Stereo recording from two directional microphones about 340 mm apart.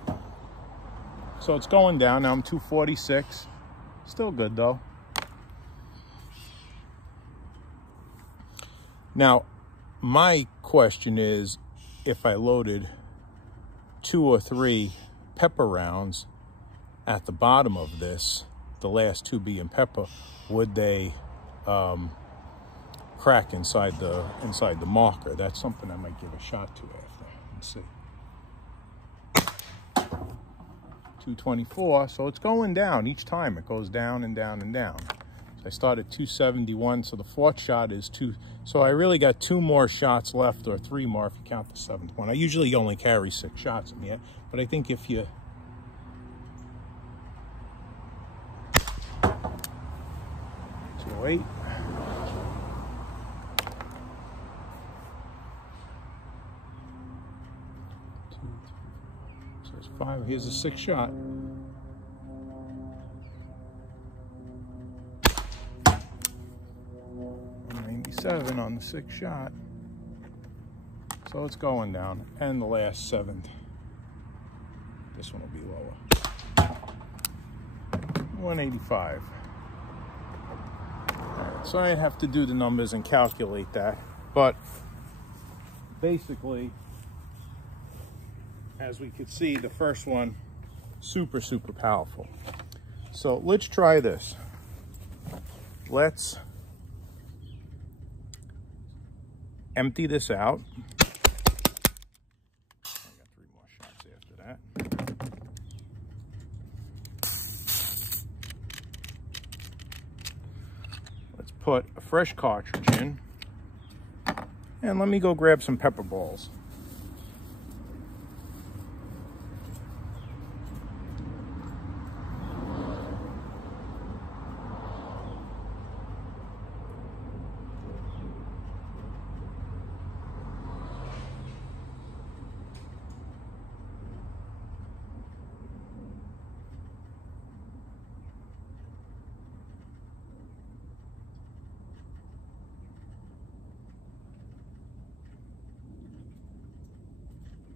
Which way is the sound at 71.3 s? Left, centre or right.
Centre.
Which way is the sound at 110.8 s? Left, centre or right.
Centre.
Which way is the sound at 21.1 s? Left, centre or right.
Centre.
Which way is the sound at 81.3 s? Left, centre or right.
Centre.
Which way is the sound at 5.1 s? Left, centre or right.
Centre.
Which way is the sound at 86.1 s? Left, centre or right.
Right.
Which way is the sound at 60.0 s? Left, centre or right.
Centre.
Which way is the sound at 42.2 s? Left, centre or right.
Centre.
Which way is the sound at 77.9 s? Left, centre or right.
Centre.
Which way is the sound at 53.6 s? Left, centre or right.
Centre.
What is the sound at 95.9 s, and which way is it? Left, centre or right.
Speech, centre.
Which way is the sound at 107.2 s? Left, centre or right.
Centre.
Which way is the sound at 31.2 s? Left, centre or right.
Centre.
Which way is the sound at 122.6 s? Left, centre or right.
Centre.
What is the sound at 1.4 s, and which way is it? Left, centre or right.
Speech, centre.